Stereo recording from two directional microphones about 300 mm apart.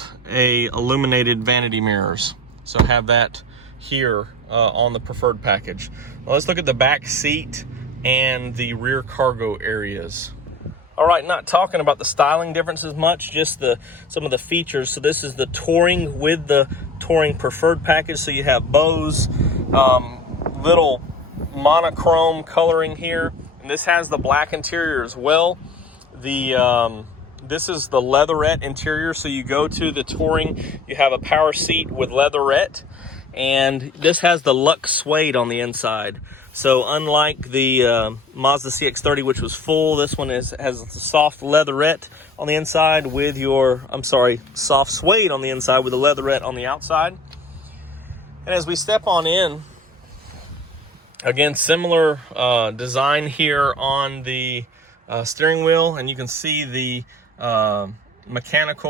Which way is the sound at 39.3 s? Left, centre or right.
Centre.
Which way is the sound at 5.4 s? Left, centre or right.
Centre.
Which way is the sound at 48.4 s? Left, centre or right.
Centre.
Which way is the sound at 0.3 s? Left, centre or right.
Centre.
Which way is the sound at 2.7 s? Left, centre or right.
Centre.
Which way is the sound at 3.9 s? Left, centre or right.
Right.